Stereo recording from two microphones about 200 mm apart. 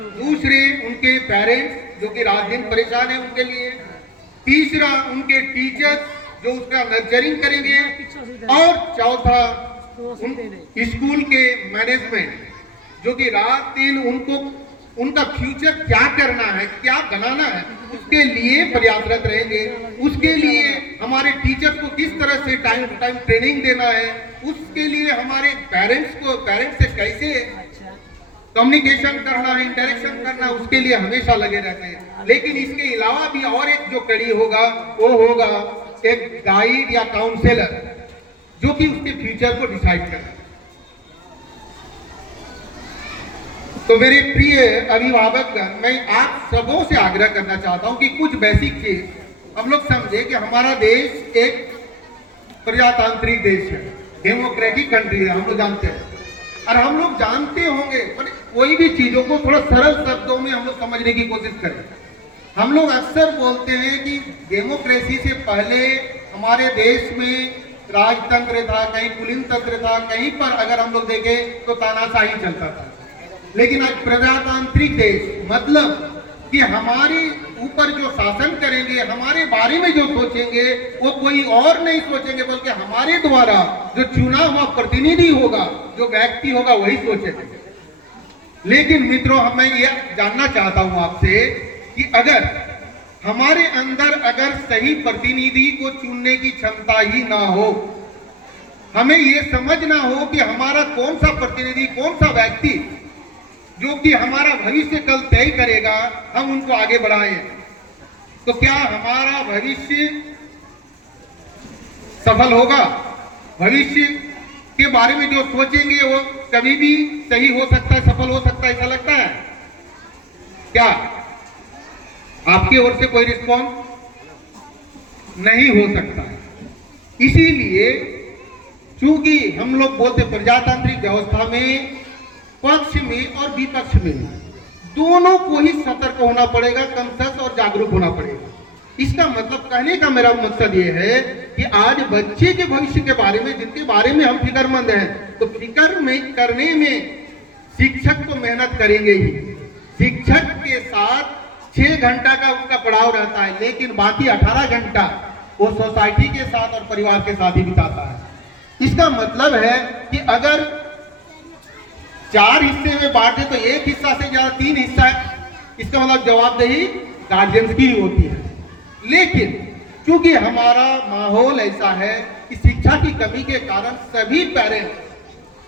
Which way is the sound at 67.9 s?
50° left (ahead or behind).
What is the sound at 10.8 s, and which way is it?
A man's voice, 50° left (ahead or behind).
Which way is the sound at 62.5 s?
55° left (ahead or behind).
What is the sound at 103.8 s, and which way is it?
A man's voice, 60° left (ahead or behind).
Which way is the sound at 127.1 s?
60° left (ahead or behind).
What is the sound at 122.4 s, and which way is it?
A man's voice, 60° left (ahead or behind).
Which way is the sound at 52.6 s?
60° left (ahead or behind).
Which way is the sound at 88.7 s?
60° left (ahead or behind).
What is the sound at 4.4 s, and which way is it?
A man's voice, 50° left (ahead or behind).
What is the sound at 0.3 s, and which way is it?
A man's voice, 55° left (ahead or behind).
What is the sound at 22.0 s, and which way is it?
Speech, 50° left (ahead or behind).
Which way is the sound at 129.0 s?
60° left (ahead or behind).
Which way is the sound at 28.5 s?
55° left (ahead or behind).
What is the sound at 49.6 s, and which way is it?
A man's voice, 55° left (ahead or behind).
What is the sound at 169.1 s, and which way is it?
A man's voice, 60° left (ahead or behind).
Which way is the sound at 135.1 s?
55° left (ahead or behind).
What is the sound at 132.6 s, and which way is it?
Speech, 55° left (ahead or behind).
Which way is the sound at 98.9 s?
60° left (ahead or behind).